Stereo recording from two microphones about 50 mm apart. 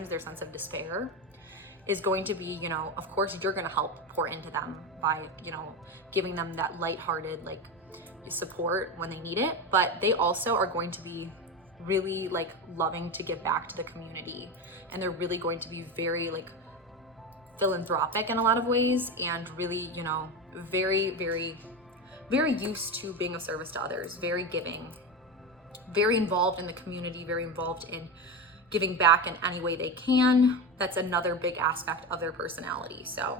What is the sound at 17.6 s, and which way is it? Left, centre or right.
A woman's voice, right.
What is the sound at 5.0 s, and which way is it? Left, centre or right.
A woman's voice, right.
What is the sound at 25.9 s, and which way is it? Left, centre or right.
A woman's voice, right.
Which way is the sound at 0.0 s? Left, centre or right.
Right.